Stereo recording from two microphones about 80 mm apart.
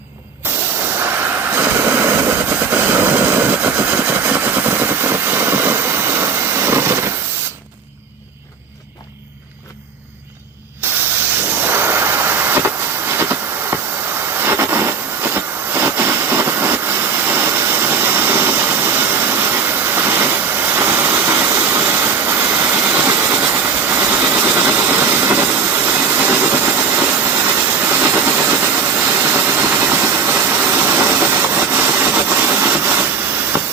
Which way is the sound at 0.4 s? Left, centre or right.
Right.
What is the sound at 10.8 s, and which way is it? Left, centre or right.
Hiss, right.